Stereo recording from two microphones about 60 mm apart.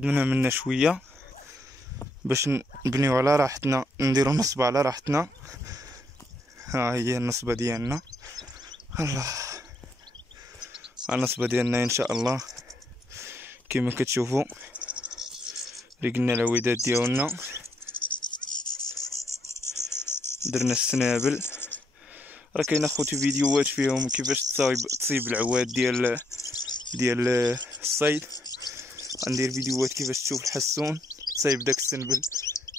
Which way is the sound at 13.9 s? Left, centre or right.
Right.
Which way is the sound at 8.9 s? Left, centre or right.
Right.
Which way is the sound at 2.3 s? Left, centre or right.
Right.